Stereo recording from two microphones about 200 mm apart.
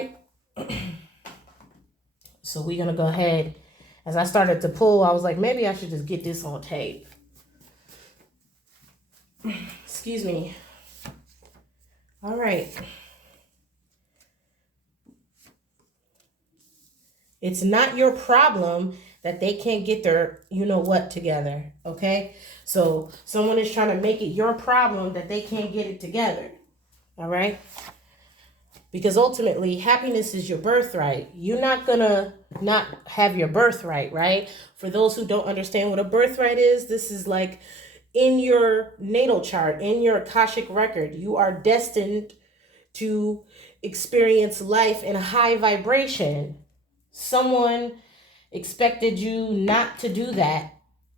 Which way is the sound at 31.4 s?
10° left (ahead or behind).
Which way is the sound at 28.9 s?
30° right (ahead or behind).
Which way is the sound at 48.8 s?
25° left (ahead or behind).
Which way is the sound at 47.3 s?
25° left (ahead or behind).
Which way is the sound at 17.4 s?
35° right (ahead or behind).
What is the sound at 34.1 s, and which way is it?
Speech, 20° right (ahead or behind).